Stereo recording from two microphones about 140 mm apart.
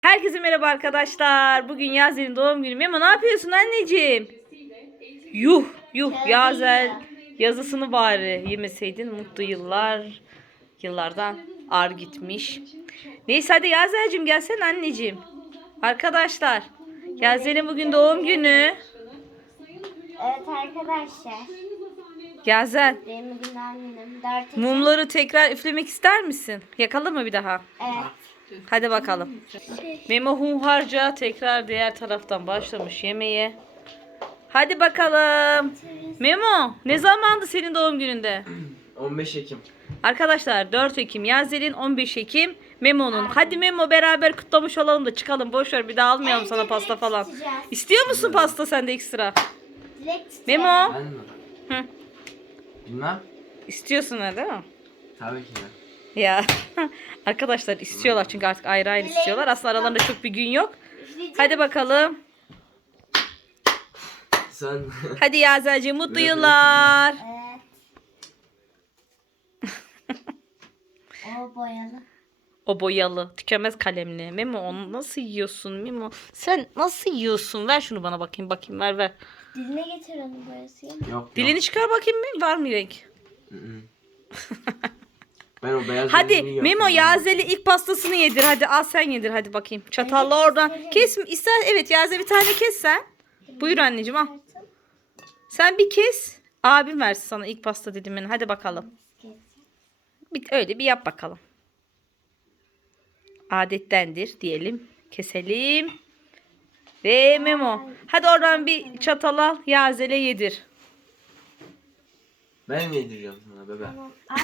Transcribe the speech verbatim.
Herkese merhaba arkadaşlar. Bugün Yazel'in doğum günü. Memo ne yapıyorsun anneciğim? Yuh yuh Yazel yazısını bari yemeseydin mutlu yıllar yıllardan ar gitmiş. Neyse hadi Yazel'cim gelsene anneciğim. Arkadaşlar Yazel'in bugün doğum günü. Evet arkadaşlar. Yazel. Benim bugün annem. Mumları tekrar üflemek ister misin? Yakalım mı bir daha? Evet. Hadi bakalım. Memo hunharca tekrar diğer taraftan başlamış yemeğe. Hadi bakalım. Memo ne zamandı senin doğum gününde? on beş Ekim. Arkadaşlar dört Ekim Yazel'in, on beş Ekim Memo'nun. Hadi Memo beraber kutlamış olalım da çıkalım. Boşver bir daha almayalım sana pasta falan. İstiyor musun pasta sende ekstra? Memo. Ben mi? Hı. Bilmem. İstiyorsun ha değil mi? Tabii ki de. Ya arkadaşlar istiyorlar çünkü artık ayrı ayrı istiyorlar. Aslında aralarında çok bir gün yok. Hadi bakalım. Sen... Hadi Yazel'ciğim mutlu yıllar. Evet. O boyalı. O boyalı. Tükenmez kalemli. Memo onu nasıl yiyorsun Memo? Sen nasıl yiyorsun? Ver şunu bana bakayım bakayım ver ver. Diline getir onun boyası. Yok. Dilini yok. Çıkar bakayım mı? Var mı renk? Hı hı. Ben o beyaz hadi Memo Yazel'i ilk pastasını yedir. Hadi al sen yedir hadi bakayım. Çatalla evet, oradan. Evet. Kes ister. Evet Yazel bir tane kes sen. Buyur anneciğim al. Sen bir kes. Abim versin sana ilk pasta dilimini. Hadi bakalım. Bir, öyle bir yap bakalım. Adettendir diyelim. Keselim. Ve Memo. Hadi oradan bir çatal al. Yazel'e yedir. Ben mi yediriyorum sana bebe?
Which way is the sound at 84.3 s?
5° left (ahead or behind).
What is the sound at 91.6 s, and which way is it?
A man's voice, 20° left (ahead or behind).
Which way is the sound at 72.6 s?
10° left (ahead or behind).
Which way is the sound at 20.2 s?
5° left (ahead or behind).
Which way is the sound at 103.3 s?
10° left (ahead or behind).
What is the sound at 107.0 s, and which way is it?
A man's voice, 10° left (ahead or behind).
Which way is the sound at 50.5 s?
10° left (ahead or behind).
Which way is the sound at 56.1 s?
5° left (ahead or behind).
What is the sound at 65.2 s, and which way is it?
Speech, 5° left (ahead or behind).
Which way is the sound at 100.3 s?
10° left (ahead or behind).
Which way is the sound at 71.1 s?
5° left (ahead or behind).